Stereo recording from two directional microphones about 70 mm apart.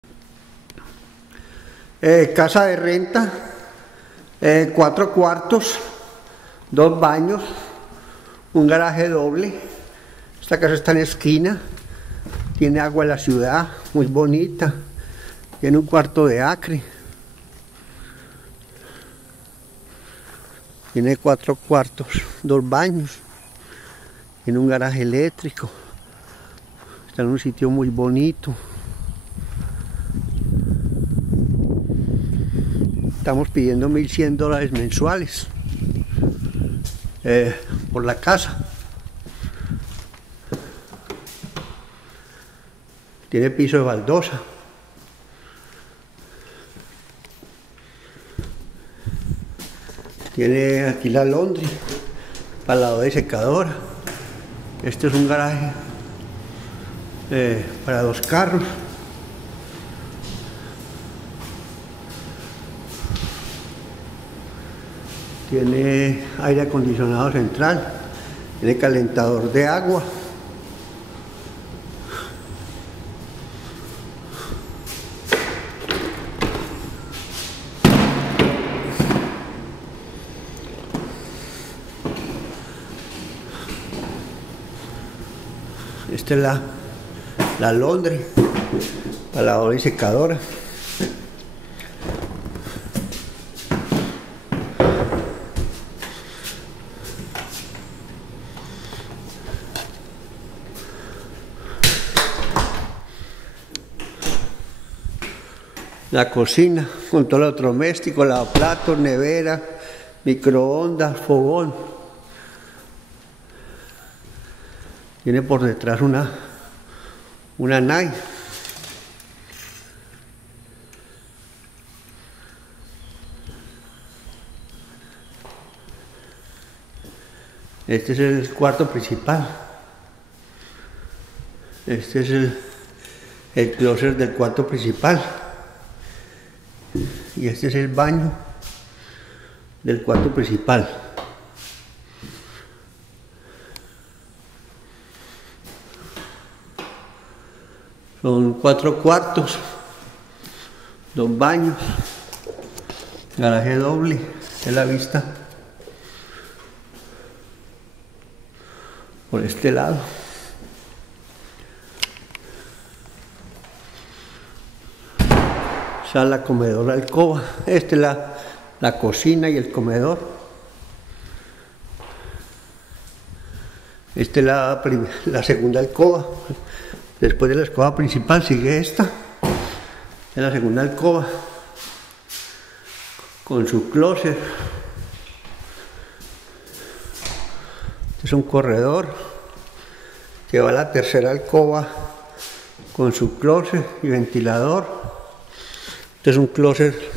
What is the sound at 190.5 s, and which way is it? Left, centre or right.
A man's voice, centre.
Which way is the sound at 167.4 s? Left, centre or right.
Centre.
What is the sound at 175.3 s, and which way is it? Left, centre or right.
A man's voice, centre.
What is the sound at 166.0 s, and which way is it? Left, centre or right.
A man's voice, centre.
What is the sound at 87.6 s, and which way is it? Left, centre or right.
Speech, centre.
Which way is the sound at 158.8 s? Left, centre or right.
Right.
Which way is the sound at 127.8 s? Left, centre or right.
Centre.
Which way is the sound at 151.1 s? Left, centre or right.
Centre.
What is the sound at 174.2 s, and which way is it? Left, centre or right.
A man's voice, centre.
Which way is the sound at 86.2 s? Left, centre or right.
Centre.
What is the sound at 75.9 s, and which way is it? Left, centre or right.
Thump, centre.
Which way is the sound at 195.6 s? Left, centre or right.
Centre.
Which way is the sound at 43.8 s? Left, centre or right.
Centre.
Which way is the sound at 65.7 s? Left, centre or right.
Centre.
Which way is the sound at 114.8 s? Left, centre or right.
Centre.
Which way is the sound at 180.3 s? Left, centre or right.
Centre.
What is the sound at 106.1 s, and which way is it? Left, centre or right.
A man's voice, centre.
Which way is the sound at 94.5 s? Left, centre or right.
Left.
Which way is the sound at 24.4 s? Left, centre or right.
Centre.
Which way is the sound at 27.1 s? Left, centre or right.
Centre.